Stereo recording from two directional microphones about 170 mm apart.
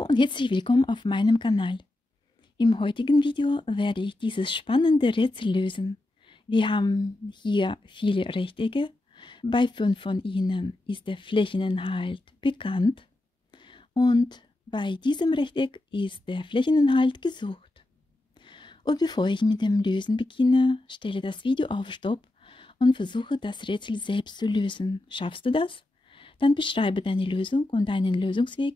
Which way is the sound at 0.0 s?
25° left (ahead or behind).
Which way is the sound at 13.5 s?
30° left (ahead or behind).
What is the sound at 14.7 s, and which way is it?
Speech, 25° left (ahead or behind).